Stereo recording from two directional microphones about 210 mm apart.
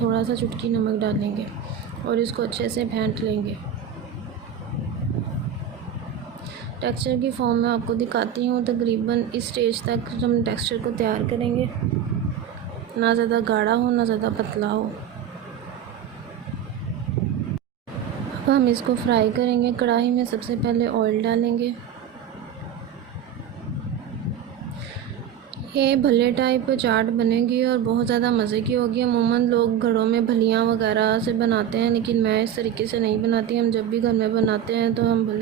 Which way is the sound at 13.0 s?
55° right (ahead or behind).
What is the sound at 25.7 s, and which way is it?
Speech, 50° right (ahead or behind).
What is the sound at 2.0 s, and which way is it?
A woman's voice, 55° right (ahead or behind).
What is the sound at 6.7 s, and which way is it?
A woman's voice, 50° right (ahead or behind).